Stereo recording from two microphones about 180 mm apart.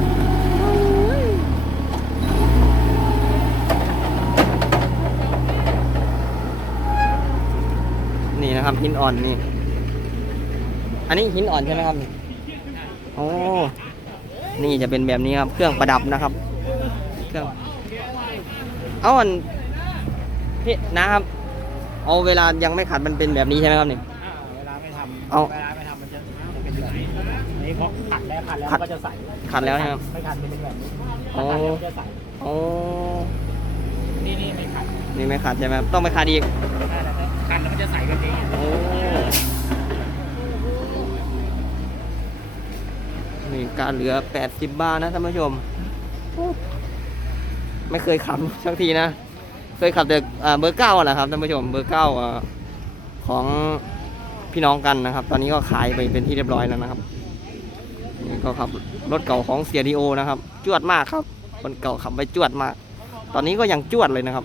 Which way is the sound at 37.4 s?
60° right (ahead or behind).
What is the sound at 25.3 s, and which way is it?
Speech, 15° right (ahead or behind).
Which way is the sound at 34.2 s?
60° right (ahead or behind).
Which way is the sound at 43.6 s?
Centre (ahead or behind).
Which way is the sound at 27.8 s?
50° right (ahead or behind).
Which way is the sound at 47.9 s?
15° left (ahead or behind).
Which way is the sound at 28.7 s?
15° right (ahead or behind).